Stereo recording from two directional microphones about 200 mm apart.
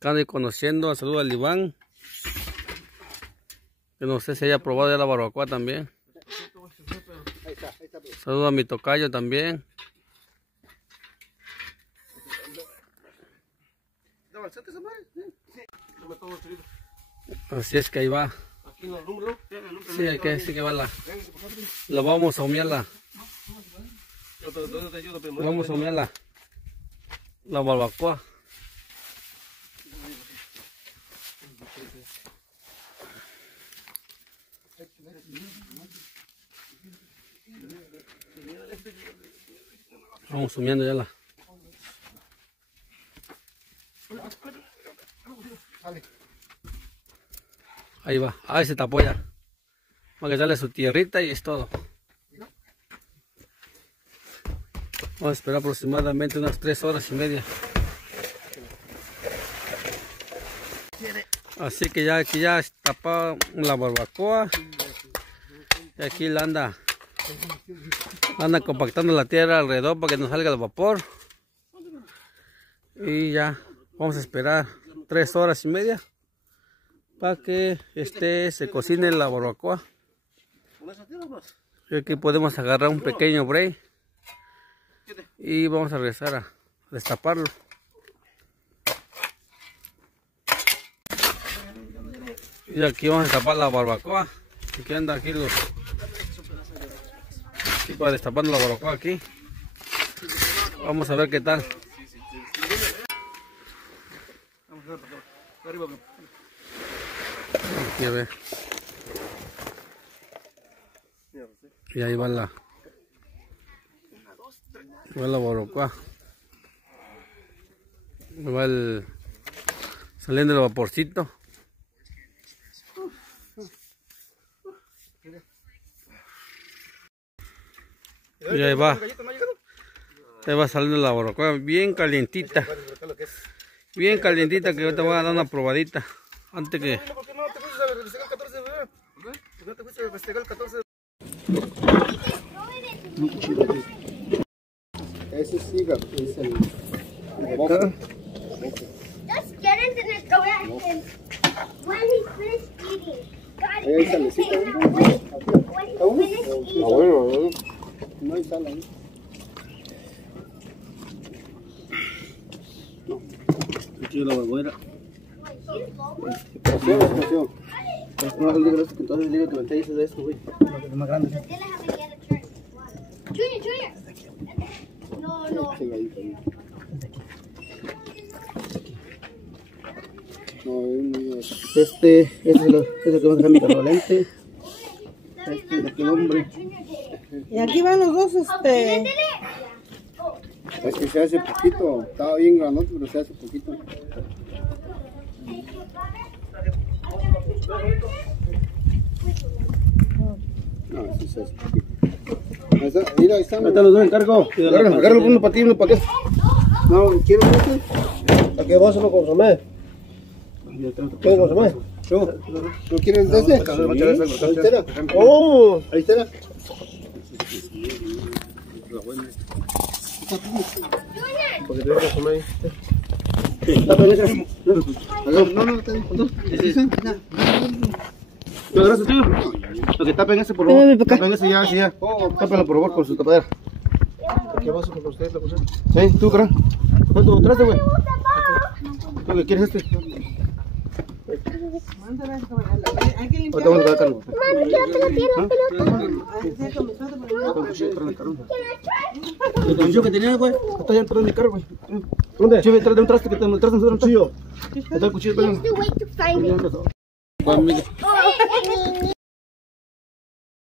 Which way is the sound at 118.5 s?
10° right (ahead or behind).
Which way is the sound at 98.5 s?
15° left (ahead or behind).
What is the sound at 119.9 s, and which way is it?
Speech, 10° right (ahead or behind).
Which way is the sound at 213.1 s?
5° left (ahead or behind).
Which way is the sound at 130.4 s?
10° right (ahead or behind).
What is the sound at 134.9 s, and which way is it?
Speech, 20° right (ahead or behind).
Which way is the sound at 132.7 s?
20° right (ahead or behind).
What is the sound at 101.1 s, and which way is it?
Speech, 10° right (ahead or behind).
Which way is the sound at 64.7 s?
25° left (ahead or behind).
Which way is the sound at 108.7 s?
30° right (ahead or behind).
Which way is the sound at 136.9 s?
20° right (ahead or behind).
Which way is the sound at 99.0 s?
Centre (ahead or behind).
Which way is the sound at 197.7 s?
40° left (ahead or behind).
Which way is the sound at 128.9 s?
20° right (ahead or behind).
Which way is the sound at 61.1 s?
15° right (ahead or behind).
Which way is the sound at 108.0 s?
15° right (ahead or behind).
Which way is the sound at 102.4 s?
5° left (ahead or behind).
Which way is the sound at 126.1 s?
15° left (ahead or behind).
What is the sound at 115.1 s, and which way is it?
Speech, 25° right (ahead or behind).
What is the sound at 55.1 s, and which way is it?
Speech, 20° right (ahead or behind).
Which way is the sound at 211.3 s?
30° left (ahead or behind).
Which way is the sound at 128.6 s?
Centre (ahead or behind).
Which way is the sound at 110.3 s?
30° right (ahead or behind).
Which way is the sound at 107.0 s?
Centre (ahead or behind).